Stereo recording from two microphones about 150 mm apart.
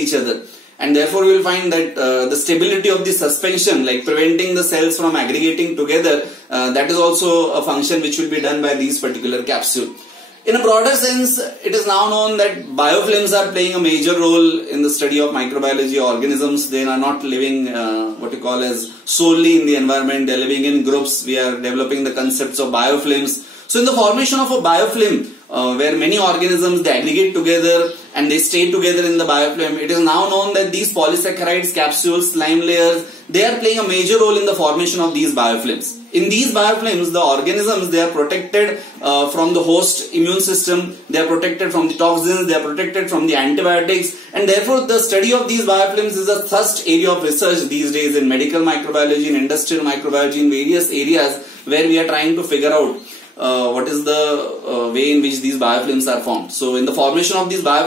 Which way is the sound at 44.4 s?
25° right (ahead or behind).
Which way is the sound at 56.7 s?
15° right (ahead or behind).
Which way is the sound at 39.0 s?
20° right (ahead or behind).